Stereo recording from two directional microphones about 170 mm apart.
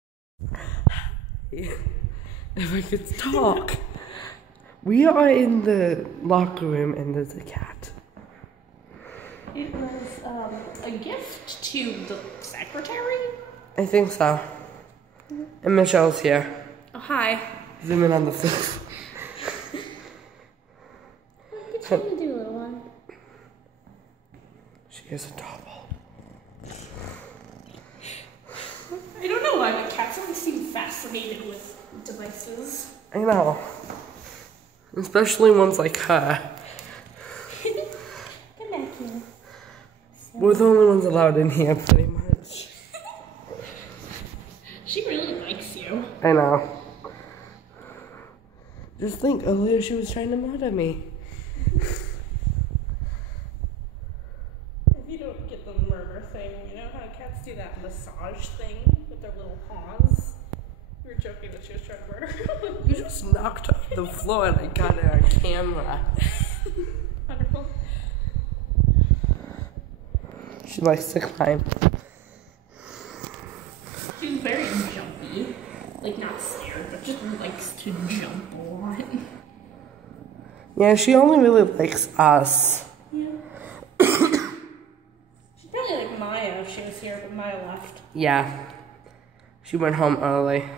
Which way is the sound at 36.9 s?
5° left (ahead or behind).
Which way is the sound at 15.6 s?
Centre (ahead or behind).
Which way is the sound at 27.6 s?
40° left (ahead or behind).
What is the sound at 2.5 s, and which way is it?
Speech, 25° left (ahead or behind).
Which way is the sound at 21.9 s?
Centre (ahead or behind).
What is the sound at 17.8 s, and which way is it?
Speech, 20° right (ahead or behind).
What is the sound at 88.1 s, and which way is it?
Speech, 5° right (ahead or behind).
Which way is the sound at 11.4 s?
25° left (ahead or behind).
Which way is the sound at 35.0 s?
Centre (ahead or behind).